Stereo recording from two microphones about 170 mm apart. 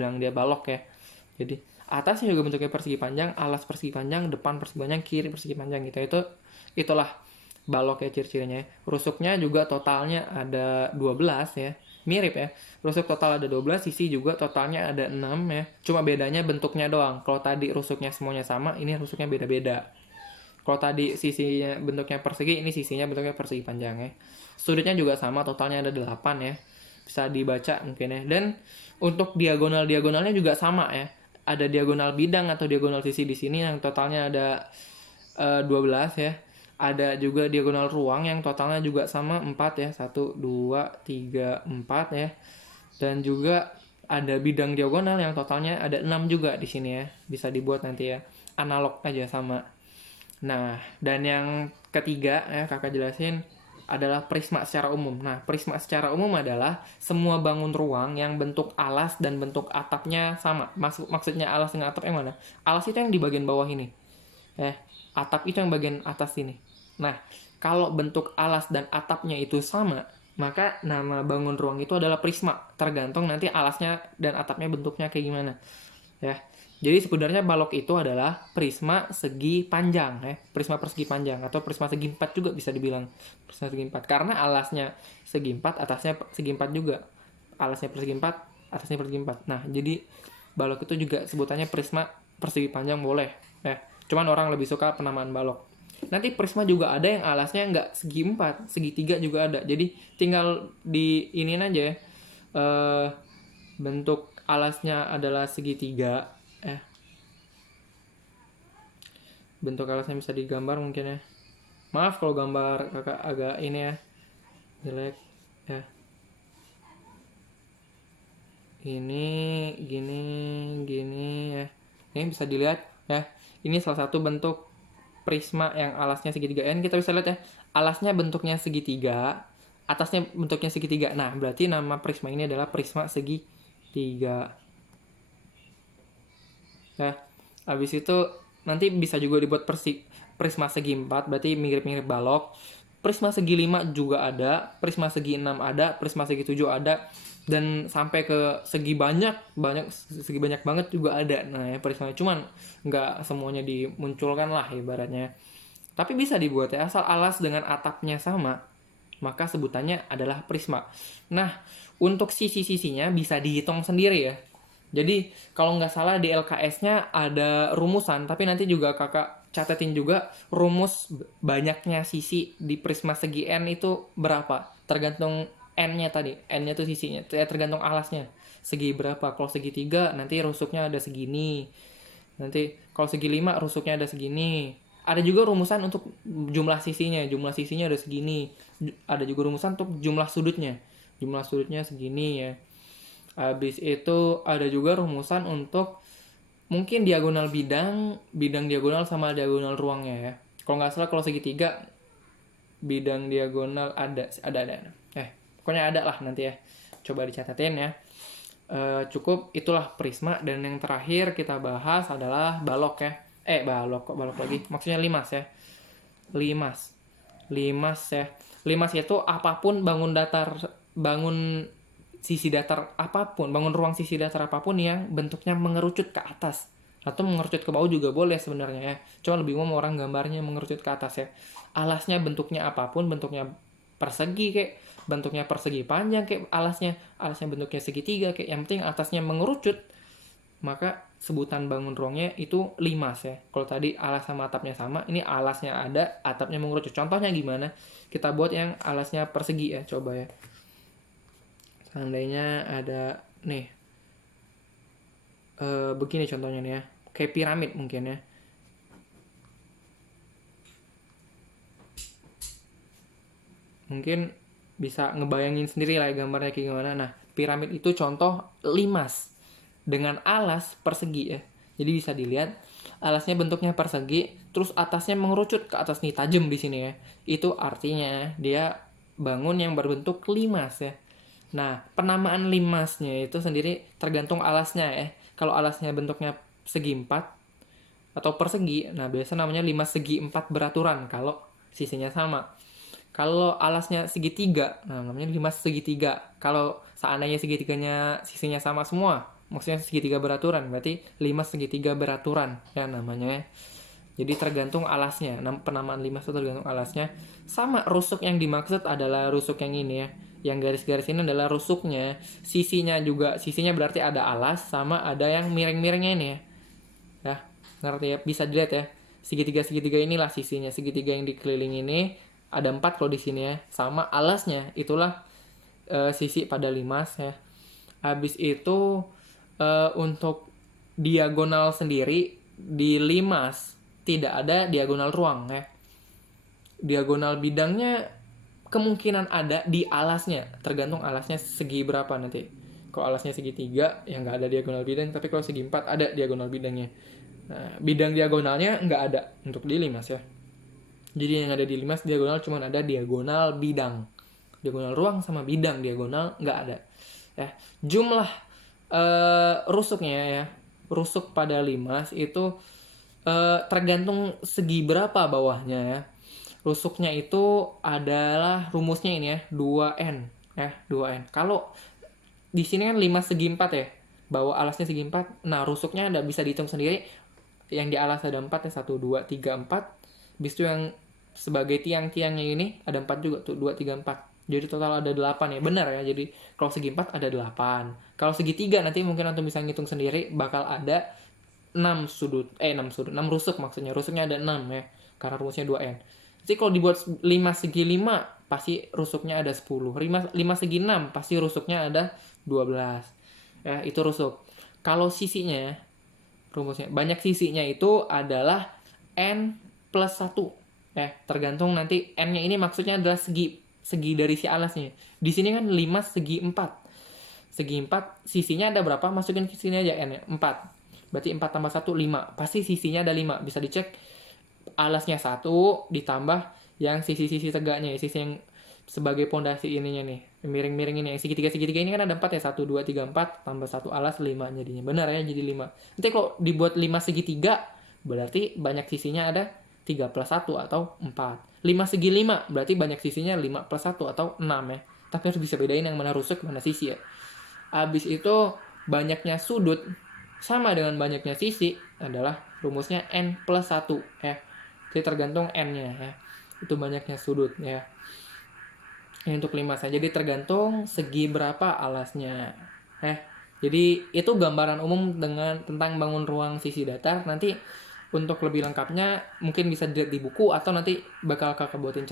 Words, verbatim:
yang dia balok ya. Jadi atasnya juga bentuknya persegi panjang, alas persegi panjang, depan persegi panjang, kiri persegi panjang gitu. Itu itulah balok ya ciri-cirinya. Rusuknya juga totalnya ada dua belas ya. Mirip ya. Rusuk total ada dua belas, sisi juga totalnya ada enam ya. Cuma bedanya bentuknya doang. Kalau tadi rusuknya semuanya sama, ini rusuknya beda-beda. Kalau tadi sisinya bentuknya persegi, ini sisinya bentuknya persegi panjang ya. Sudutnya juga sama, totalnya ada delapan ya. Bisa dibaca mungkin ya. Dan untuk diagonal-diagonalnya juga sama ya. Ada diagonal bidang atau diagonal sisi di sini yang totalnya ada uh, dua belas ya. Ada juga diagonal ruang yang totalnya juga sama empat ya. satu, dua, tiga, empat ya. Dan juga ada bidang diagonal yang totalnya ada enam juga di sini ya. Bisa dibuat nanti ya. Analog aja sama. Nah, dan yang ketiga ya kakak jelasin adalah prisma secara umum. Nah, prisma secara umum adalah semua bangun ruang yang bentuk alas dan bentuk atapnya sama. Maksud, maksudnya alas dengan atap yang mana? Alas itu yang di bagian bawah ini. Eh, atap itu yang bagian atas sini. Nah, kalau bentuk alas dan atapnya itu sama, maka nama bangun ruang itu adalah prisma. Tergantung nanti alasnya dan atapnya bentuknya kayak gimana. Ya. Jadi sebenarnya balok itu adalah prisma segi panjang, ya. Prisma persegi panjang atau prisma segi empat juga bisa dibilang. Prisma segi empat karena alasnya segi empat, atasnya segi empat juga. Alasnya persegi empat, atasnya persegi empat. Nah, jadi balok itu juga sebutannya prisma persegi panjang boleh, ya. Cuman orang lebih suka penamaan balok. Nanti prisma juga ada yang alasnya nggak segi empat, segi tiga juga ada. Jadi tinggal di ini aja ya. Uh, bentuk alasnya adalah segitiga. Eh. Bentuk alasnya bisa digambar mungkin ya. Maaf kalau gambar kakak agak ini ya. Jelek ya. Ini, gini, gini ya. Ini bisa dilihat ya. Ini salah satu bentuk prisma yang alasnya segitiga. Ini kita bisa lihat ya, alasnya bentuknya segitiga, atasnya bentuknya segitiga. Nah, berarti nama prisma ini adalah prisma segitiga. Ya, habis itu nanti bisa juga dibuat persi, prisma segi empat, berarti mirip-mirip balok. Prisma segi lima juga ada, prisma segi enam ada, prisma segi tujuh ada, dan sampai ke segi banyak, banyak segi banyak banget juga ada. Nah, ya prisma cuman nggak semuanya dimunculkan lah ibaratnya. Tapi bisa dibuat ya, asal alas dengan atapnya sama, maka sebutannya adalah prisma. Nah, untuk sisi-sisinya bisa dihitung sendiri ya. Jadi, kalau nggak salah di L K S-nya ada rumusan, tapi nanti juga kakak catetin juga rumus banyaknya sisi di prisma segi N itu berapa. Tergantung N-nya tadi, N-nya itu sisinya, tergantung alasnya. Segi berapa, kalau segi tiga nanti rusuknya ada segini. Nanti kalau segi lima rusuknya ada segini. Ada juga rumusan untuk jumlah sisinya, jumlah sisinya ada segini. Ada juga rumusan untuk jumlah sudutnya. Jumlah sudutnya segini ya. Habis itu ada juga rumusan untuk mungkin diagonal bidang, bidang diagonal sama diagonal ruangnya ya. Kalau nggak salah kalau segitiga bidang diagonal ada, ada, ada. Eh, pokoknya ada lah nanti ya. Coba dicatatin ya. E, cukup itulah prisma. Dan yang terakhir kita bahas adalah balok ya. Eh, balok kok balok lagi. Maksudnya limas ya. Limas. Limas ya. Limas itu apapun bangun datar, bangun sisi datar apapun, bangun ruang sisi datar apapun yang bentuknya mengerucut ke atas atau mengerucut ke bawah juga boleh sebenarnya ya. Cuma lebih umum orang gambarnya mengerucut ke atas ya. Alasnya bentuknya apapun, bentuknya persegi kayak, bentuknya persegi panjang kayak alasnya, alasnya bentuknya segitiga kayak, yang penting atasnya mengerucut, maka sebutan bangun ruangnya itu limas ya. Kalau tadi alas sama atapnya sama, ini alasnya ada, atapnya mengerucut. Contohnya gimana? Kita buat yang alasnya persegi ya, coba ya. Seandainya ada nih uh, begini contohnya nih ya, kayak piramid mungkin ya. Mungkin bisa ngebayangin sendiri lah gambarnya kayak gimana. Nah, piramid itu contoh limas dengan alas persegi ya. Jadi bisa dilihat alasnya bentuknya persegi, terus atasnya mengerucut ke atas nih, tajam di sini ya. Itu artinya dia bangun yang berbentuk limas ya. Nah, penamaan limasnya itu sendiri tergantung alasnya ya. Kalau alasnya bentuknya segi empat atau persegi, nah biasa namanya limas segi empat beraturan kalau sisinya sama. Kalau alasnya segitiga, nah namanya limas segitiga. Kalau seandainya segitiganya sisinya sama semua, maksudnya segitiga beraturan, berarti limas segitiga beraturan ya namanya. Jadi tergantung alasnya. Penamaan limas itu tergantung alasnya. Sama rusuk yang dimaksud adalah rusuk yang ini ya. Yang garis-garis ini adalah rusuknya. Sisinya juga, sisinya berarti ada alas sama ada yang miring-miringnya ini ya. Ya, ngerti ya? Bisa dilihat ya. Segitiga-segitiga inilah sisinya. Segitiga yang dikelilingi ini ada empat kalau di sini ya. Sama alasnya, itulah uh, sisi pada limas ya. Habis itu uh, untuk diagonal sendiri di limas tidak ada diagonal ruang ya. Diagonal bidangnya kemungkinan ada di alasnya, tergantung alasnya segi berapa nanti. Kalau alasnya segitiga ya nggak ada diagonal bidang, tapi kalau segi empat ada diagonal bidangnya. Nah, bidang diagonalnya nggak ada untuk di limas ya. Jadi yang ada di limas diagonal cuma ada diagonal bidang. Diagonal ruang sama bidang diagonal nggak ada. Ya, jumlah uh, rusuknya ya. Rusuk pada limas itu uh, tergantung segi berapa bawahnya ya. Rusuknya itu adalah rumusnya ini ya, dua N ya, dua N. Kalau di sini kan limas segi empat ya. Bawah alasnya segi empat. Nah, rusuknya Anda bisa dihitung sendiri. Yang di alas ada empat ya, satu, dua, tiga, empat. Habis itu yang sebagai tiang-tiangnya ini ada empat juga tuh, dua, tiga, empat. Jadi total ada delapan ya, benar ya. Jadi kalau segi empat ada delapan. Kalau segi tiga nanti mungkin antum bisa ngitung sendiri, bakal ada enam sudut, eh enam sudut, enam rusuk maksudnya. Rusuknya ada enam ya, karena rumusnya dua N. Jadi kalau dibuat lima segi lima, pasti rusuknya ada sepuluh. lima segi enam, pasti rusuknya ada dua belas. Ya, itu rusuk. Kalau sisinya, rumusnya, banyak sisinya itu adalah N plus satu. Eh, tergantung nanti N-nya ini maksudnya adalah segi segi dari si alasnya. Di sini kan limas segi empat. Segi empat, sisinya ada berapa? Masukin ke sini aja N-nya, empat. Berarti empat tambah satu, lima. Pasti sisinya ada lima. Bisa dicek alasnya satu ditambah yang sisi-sisi tegaknya, sisi yang sebagai pondasi ininya nih, miring-miring ini. Yang segitiga-segitiga ini kan ada empat ya, satu, dua, tiga, empat, tambah satu alas, lima jadinya. Benar ya, jadi lima. Nanti kalau dibuat lima segitiga, berarti banyak sisinya ada tiga plus satu atau empat. lima segi lima, berarti banyak sisinya lima plus satu atau enam ya. Tapi harus bisa bedain yang mana rusuk, mana sisi ya. Habis itu, banyaknya sudut sama dengan banyaknya sisi adalah rumusnya N plus satu ya. Jadi tergantung N-nya ya. Itu banyaknya sudut ya. Ini untuk limas ya. Jadi tergantung segi berapa alasnya. Eh, jadi itu gambaran umum dengan tentang bangun ruang sisi datar. Nanti untuk lebih lengkapnya mungkin bisa dilihat di buku atau nanti bakal kakak buatin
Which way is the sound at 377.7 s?
35° left (ahead or behind).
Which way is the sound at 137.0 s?
40° left (ahead or behind).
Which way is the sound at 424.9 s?
35° left (ahead or behind).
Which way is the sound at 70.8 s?
45° left (ahead or behind).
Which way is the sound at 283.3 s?
40° left (ahead or behind).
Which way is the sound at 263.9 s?
45° left (ahead or behind).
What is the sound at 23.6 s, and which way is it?
Speech, 45° left (ahead or behind).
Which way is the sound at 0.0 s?
45° left (ahead or behind).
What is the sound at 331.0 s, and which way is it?
Speech, 35° left (ahead or behind).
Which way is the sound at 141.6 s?
40° left (ahead or behind).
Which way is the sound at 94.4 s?
45° left (ahead or behind).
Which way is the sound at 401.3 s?
40° left (ahead or behind).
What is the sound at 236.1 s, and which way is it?
Speech, 40° left (ahead or behind).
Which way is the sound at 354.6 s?
40° left (ahead or behind).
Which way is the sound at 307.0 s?
35° left (ahead or behind).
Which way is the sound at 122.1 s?
35° left (ahead or behind).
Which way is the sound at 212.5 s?
40° left (ahead or behind).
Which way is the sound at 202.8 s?
40° left (ahead or behind).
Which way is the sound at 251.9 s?
45° left (ahead or behind).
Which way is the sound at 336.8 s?
30° left (ahead or behind).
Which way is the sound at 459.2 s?
40° left (ahead or behind).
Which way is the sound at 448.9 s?
40° left (ahead or behind).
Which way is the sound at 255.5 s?
45° left (ahead or behind).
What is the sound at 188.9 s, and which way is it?
Speech, 40° left (ahead or behind).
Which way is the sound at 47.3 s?
45° left (ahead or behind).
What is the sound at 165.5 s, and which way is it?
Speech, 35° left (ahead or behind).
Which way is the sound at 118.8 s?
40° left (ahead or behind).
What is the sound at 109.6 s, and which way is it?
Speech, 40° left (ahead or behind).